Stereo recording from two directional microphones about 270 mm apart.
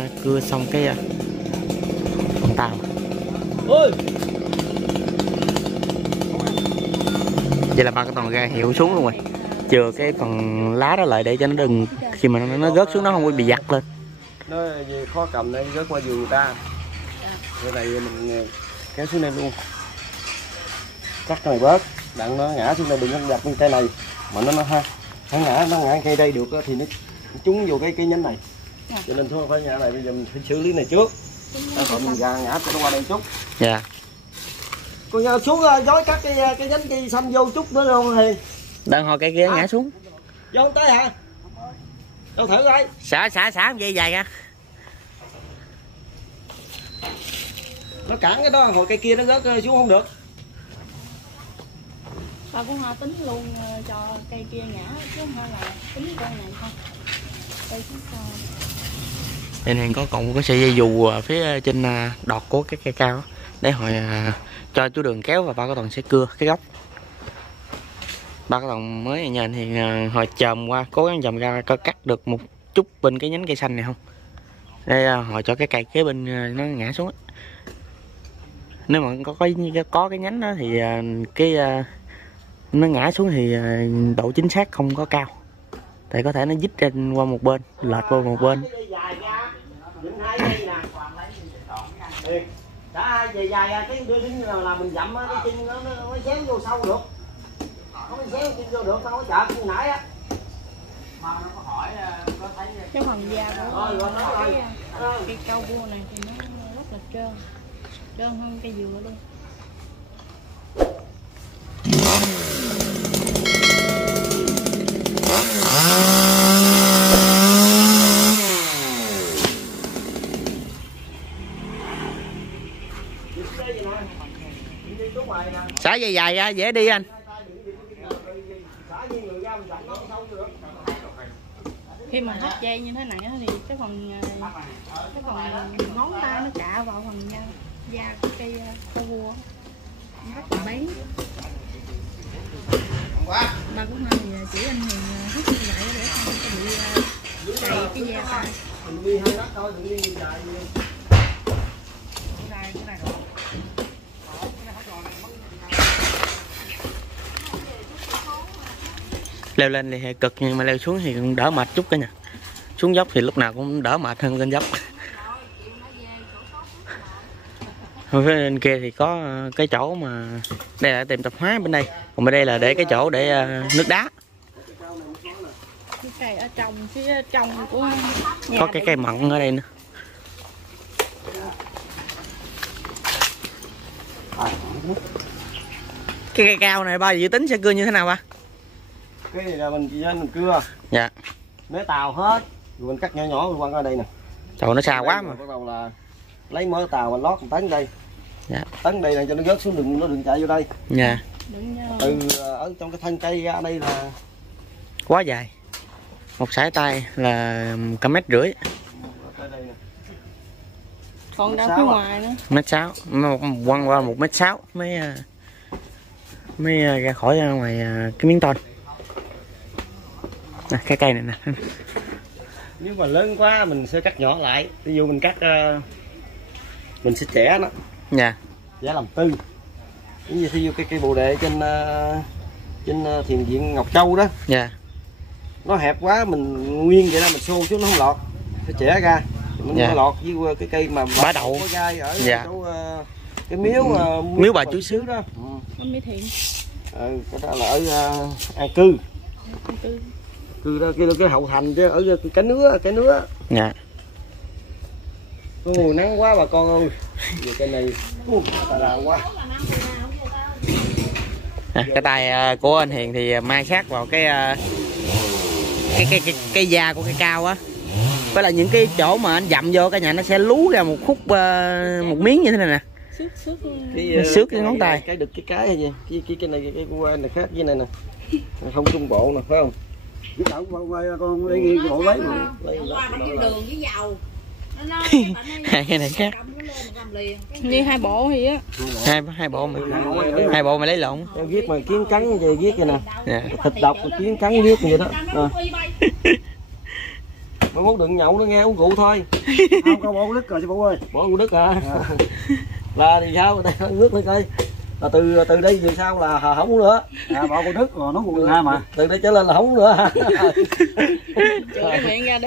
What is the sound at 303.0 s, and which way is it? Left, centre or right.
Speech, left.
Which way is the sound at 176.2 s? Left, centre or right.
Right.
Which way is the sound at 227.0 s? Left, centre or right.
Right.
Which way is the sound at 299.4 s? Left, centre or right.
Centre.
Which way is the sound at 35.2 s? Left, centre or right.
Centre.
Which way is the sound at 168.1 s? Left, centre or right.
Centre.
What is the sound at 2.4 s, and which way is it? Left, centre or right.
Speech, centre.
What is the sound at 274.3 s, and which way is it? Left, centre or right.
Speech, centre.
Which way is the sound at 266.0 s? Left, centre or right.
Centre.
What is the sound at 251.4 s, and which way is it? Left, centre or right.
Speech, left.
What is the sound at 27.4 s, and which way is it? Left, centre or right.
Speech, left.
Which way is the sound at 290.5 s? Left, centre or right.
Centre.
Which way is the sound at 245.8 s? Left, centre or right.
Right.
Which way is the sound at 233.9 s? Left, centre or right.
Centre.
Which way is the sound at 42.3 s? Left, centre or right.
Left.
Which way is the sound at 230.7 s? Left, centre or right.
Centre.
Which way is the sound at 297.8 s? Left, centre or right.
Left.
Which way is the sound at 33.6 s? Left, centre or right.
Centre.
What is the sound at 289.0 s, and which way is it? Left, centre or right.
A woman's voice, centre.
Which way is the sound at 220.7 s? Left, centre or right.
Centre.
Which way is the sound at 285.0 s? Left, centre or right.
Centre.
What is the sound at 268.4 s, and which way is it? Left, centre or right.
Speech, centre.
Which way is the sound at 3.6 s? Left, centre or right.
Centre.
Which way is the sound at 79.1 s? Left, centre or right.
Centre.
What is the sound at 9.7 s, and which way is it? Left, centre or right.
Speech, centre.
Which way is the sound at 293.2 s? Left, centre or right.
Centre.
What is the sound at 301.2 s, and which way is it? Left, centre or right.
Speech, left.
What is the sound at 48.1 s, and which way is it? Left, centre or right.
Speech, left.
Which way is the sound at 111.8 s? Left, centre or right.
Centre.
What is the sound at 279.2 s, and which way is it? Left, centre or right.
Speech, left.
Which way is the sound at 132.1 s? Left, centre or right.
Right.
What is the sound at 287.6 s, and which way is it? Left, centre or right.
Speech, left.